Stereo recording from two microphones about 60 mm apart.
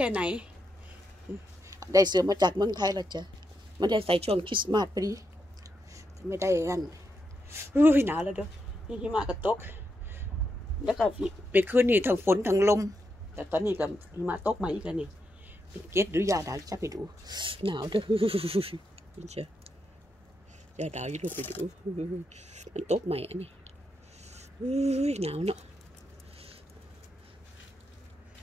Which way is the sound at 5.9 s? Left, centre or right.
Right.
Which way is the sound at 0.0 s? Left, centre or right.
Right.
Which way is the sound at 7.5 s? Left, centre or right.
Right.